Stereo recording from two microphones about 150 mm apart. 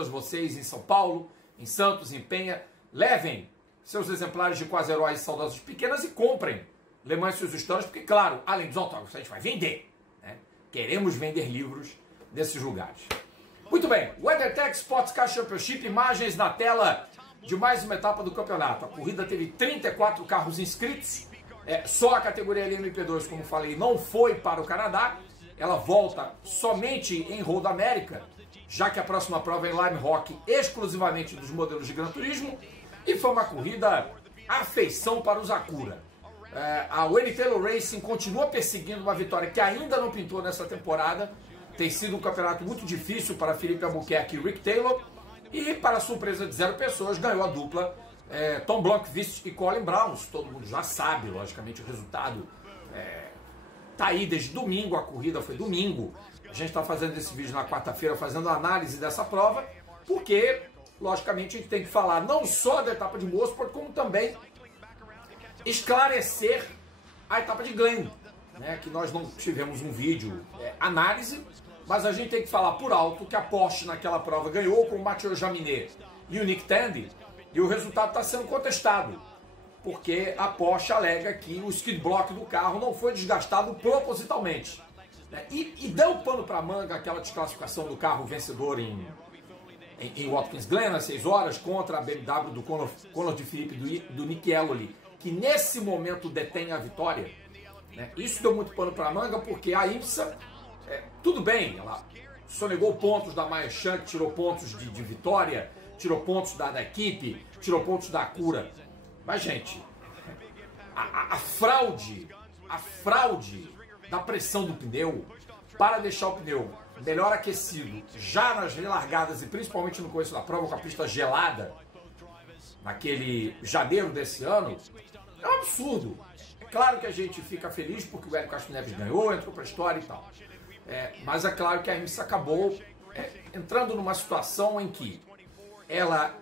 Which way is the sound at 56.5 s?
20° left (ahead or behind).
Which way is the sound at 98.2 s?
20° left (ahead or behind).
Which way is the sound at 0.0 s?
20° left (ahead or behind).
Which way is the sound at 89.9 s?
25° left (ahead or behind).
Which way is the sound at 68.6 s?
20° left (ahead or behind).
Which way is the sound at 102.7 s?
Centre (ahead or behind).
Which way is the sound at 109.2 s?
20° left (ahead or behind).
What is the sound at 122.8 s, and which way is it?
A woman's voice, 20° left (ahead or behind).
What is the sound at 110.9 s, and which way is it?
Speech, 25° left (ahead or behind).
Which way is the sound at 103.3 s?
20° left (ahead or behind).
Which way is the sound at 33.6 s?
15° left (ahead or behind).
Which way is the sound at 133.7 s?
25° left (ahead or behind).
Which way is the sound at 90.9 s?
25° left (ahead or behind).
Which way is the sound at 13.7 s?
20° left (ahead or behind).